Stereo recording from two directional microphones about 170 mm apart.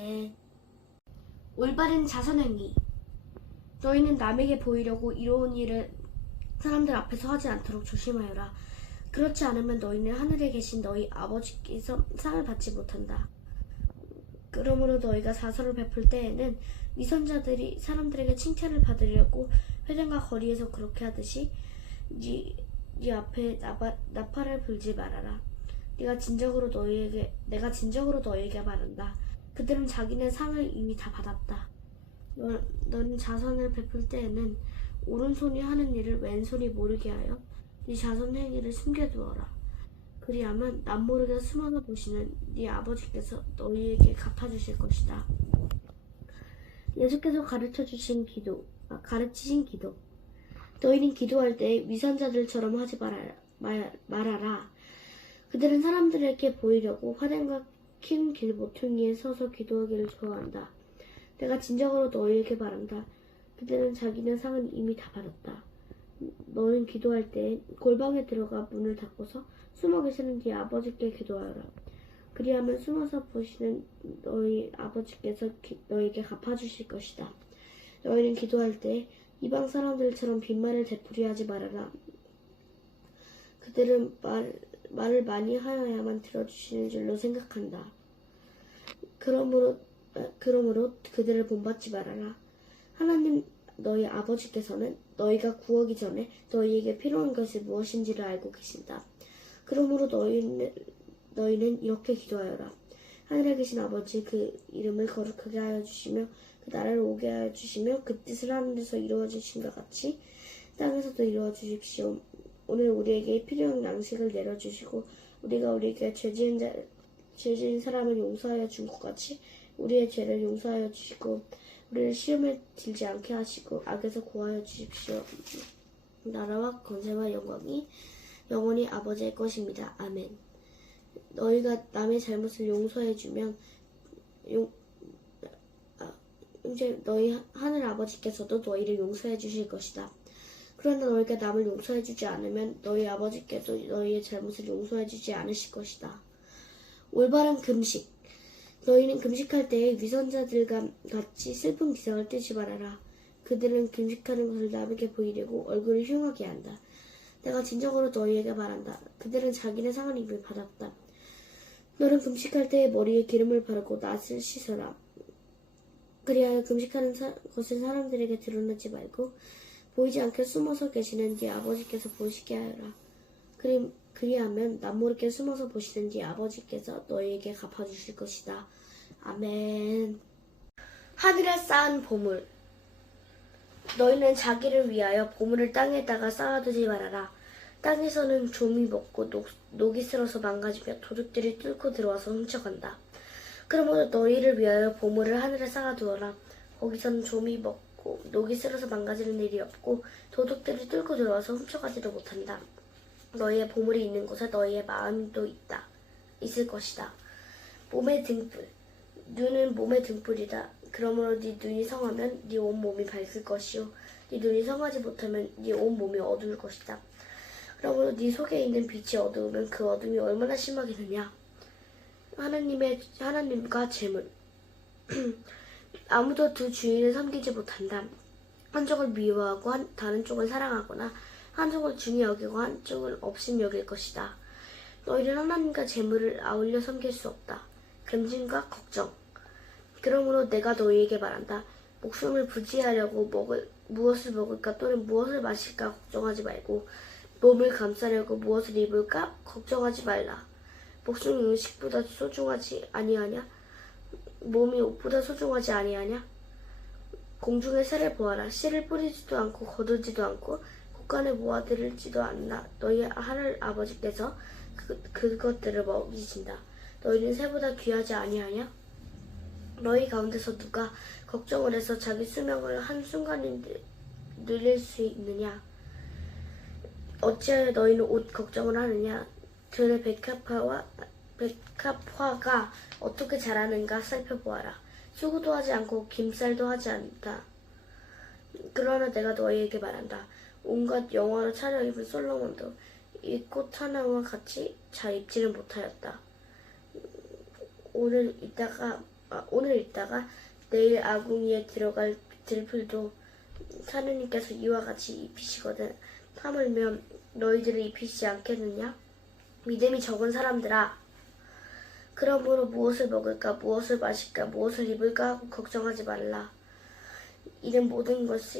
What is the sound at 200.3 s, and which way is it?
Speech, 10° left (ahead or behind).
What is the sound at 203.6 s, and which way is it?
Speech, 10° left (ahead or behind).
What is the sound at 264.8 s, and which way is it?
Speech, 10° left (ahead or behind).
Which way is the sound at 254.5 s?
10° left (ahead or behind).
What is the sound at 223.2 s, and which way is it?
Speech, 10° left (ahead or behind).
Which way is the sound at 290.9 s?
20° left (ahead or behind).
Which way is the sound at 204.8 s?
15° left (ahead or behind).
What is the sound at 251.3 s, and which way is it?
Speech, 10° left (ahead or behind).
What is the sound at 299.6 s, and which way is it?
Speech, 25° left (ahead or behind).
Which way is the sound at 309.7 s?
15° left (ahead or behind).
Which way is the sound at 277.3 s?
10° left (ahead or behind).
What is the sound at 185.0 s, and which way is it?
Speech, 10° left (ahead or behind).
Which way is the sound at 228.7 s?
5° left (ahead or behind).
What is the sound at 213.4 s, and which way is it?
Speech, 5° left (ahead or behind).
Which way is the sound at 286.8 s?
20° left (ahead or behind).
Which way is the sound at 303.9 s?
25° left (ahead or behind).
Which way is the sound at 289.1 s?
20° left (ahead or behind).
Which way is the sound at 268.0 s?
15° left (ahead or behind).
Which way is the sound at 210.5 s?
10° left (ahead or behind).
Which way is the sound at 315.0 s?
15° left (ahead or behind).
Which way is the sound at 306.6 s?
20° left (ahead or behind).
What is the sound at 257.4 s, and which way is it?
Speech, 10° left (ahead or behind).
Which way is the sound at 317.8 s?
15° left (ahead or behind).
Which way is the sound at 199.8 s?
10° right (ahead or behind).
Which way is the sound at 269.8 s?
10° left (ahead or behind).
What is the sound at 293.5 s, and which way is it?
Speech, 15° left (ahead or behind).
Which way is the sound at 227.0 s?
10° left (ahead or behind).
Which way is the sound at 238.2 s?
5° left (ahead or behind).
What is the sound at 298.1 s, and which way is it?
Speech, 20° left (ahead or behind).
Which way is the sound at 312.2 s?
10° left (ahead or behind).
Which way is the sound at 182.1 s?
5° left (ahead or behind).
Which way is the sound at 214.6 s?
20° left (ahead or behind).